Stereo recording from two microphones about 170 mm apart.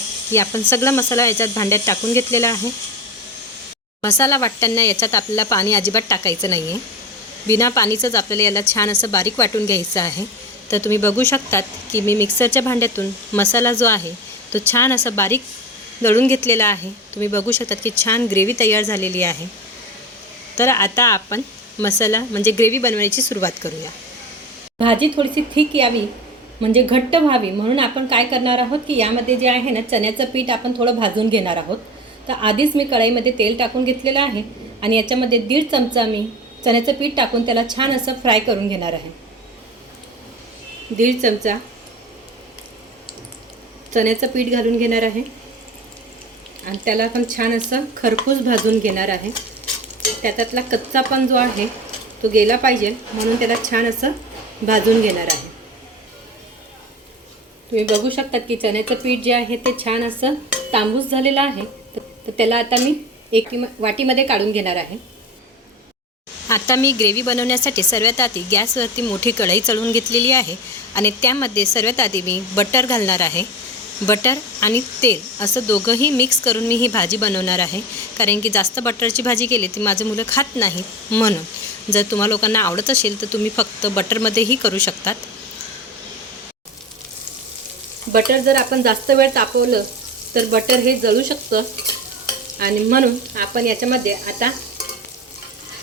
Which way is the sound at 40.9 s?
50° right (ahead or behind).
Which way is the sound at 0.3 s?
15° left (ahead or behind).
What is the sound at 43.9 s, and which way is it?
A woman's voice, 50° right (ahead or behind).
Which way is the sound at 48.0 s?
50° right (ahead or behind).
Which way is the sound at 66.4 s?
15° left (ahead or behind).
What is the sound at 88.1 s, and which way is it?
Frying, 60° right (ahead or behind).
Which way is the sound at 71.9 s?
15° left (ahead or behind).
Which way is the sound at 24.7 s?
30° right (ahead or behind).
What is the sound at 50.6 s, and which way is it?
Speech, 50° right (ahead or behind).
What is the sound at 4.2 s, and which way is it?
Speech, 15° left (ahead or behind).